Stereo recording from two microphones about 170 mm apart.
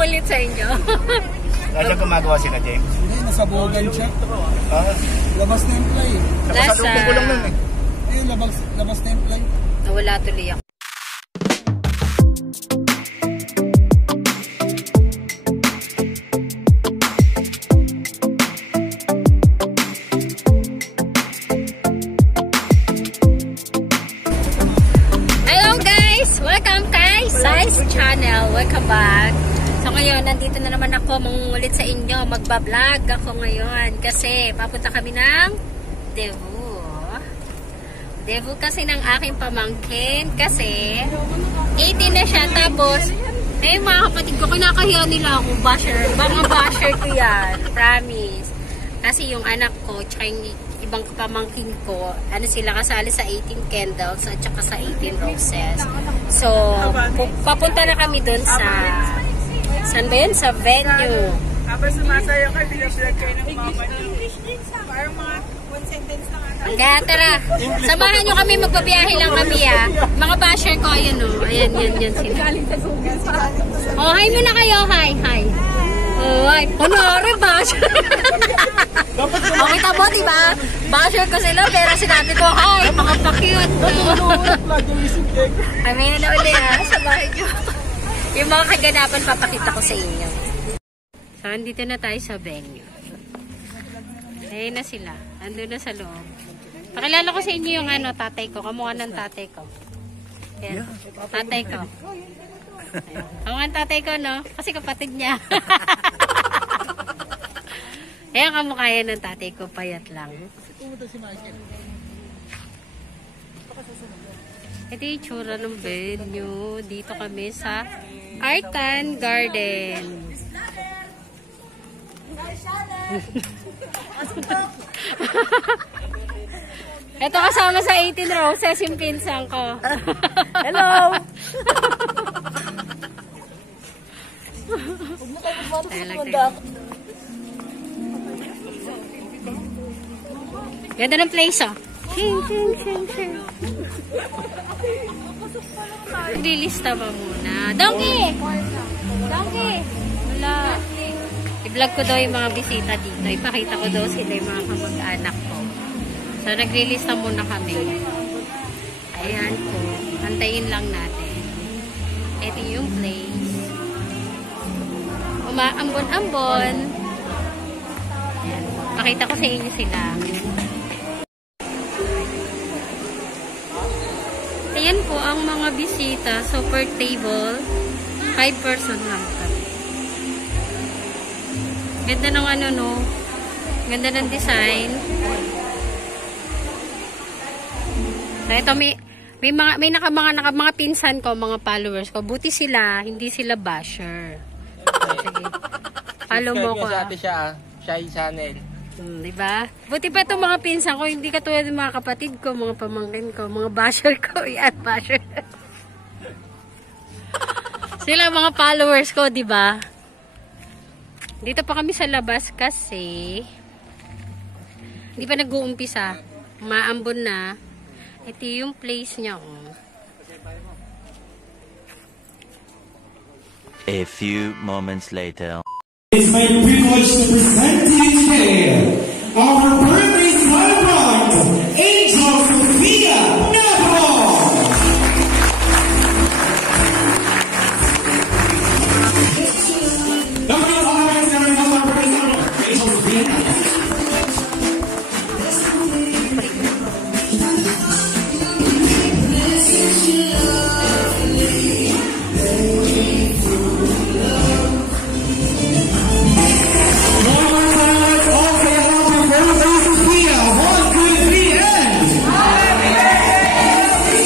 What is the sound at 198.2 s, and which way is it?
Speech, 35° left (ahead or behind).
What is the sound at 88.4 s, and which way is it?
Speech, 10° left (ahead or behind).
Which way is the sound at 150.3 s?
5° right (ahead or behind).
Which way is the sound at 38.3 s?
5° left (ahead or behind).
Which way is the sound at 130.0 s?
10° right (ahead or behind).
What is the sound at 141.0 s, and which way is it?
A woman's voice, 5° left (ahead or behind).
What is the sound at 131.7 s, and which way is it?
Speech, centre (ahead or behind).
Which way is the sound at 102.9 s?
15° left (ahead or behind).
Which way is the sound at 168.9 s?
5° left (ahead or behind).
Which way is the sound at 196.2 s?
10° left (ahead or behind).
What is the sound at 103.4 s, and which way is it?
A woman's voice, 5° right (ahead or behind).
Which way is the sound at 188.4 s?
10° left (ahead or behind).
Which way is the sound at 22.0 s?
Centre (ahead or behind).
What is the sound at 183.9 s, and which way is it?
Speech, centre (ahead or behind).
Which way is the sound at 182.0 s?
5° left (ahead or behind).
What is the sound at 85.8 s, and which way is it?
Speech, 10° left (ahead or behind).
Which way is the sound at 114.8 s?
Centre (ahead or behind).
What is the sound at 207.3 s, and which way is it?
Speech, centre (ahead or behind).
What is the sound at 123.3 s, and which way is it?
Speech, centre (ahead or behind).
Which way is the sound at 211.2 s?
10° left (ahead or behind).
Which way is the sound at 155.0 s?
10° left (ahead or behind).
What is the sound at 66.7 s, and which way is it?
A woman's voice, 10° left (ahead or behind).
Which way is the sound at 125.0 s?
Centre (ahead or behind).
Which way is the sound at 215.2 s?
5° left (ahead or behind).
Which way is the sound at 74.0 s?
10° right (ahead or behind).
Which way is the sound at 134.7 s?
Centre (ahead or behind).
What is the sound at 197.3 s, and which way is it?
Speech, 20° left (ahead or behind).